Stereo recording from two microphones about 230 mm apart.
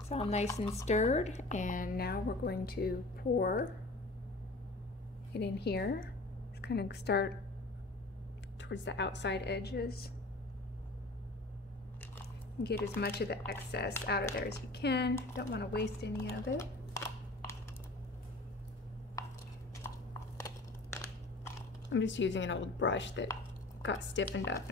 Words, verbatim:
It's all nice and stirred, and now we're going to pour it in here. Just kind of start towards the outside edges. And get as much of the excess out of there as you can. Don't want to waste any of it. I'm just using an old brush that got stiffened up.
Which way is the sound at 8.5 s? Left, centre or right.
Left.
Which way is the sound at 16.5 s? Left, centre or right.
Centre.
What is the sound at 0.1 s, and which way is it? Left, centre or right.
A woman's voice, left.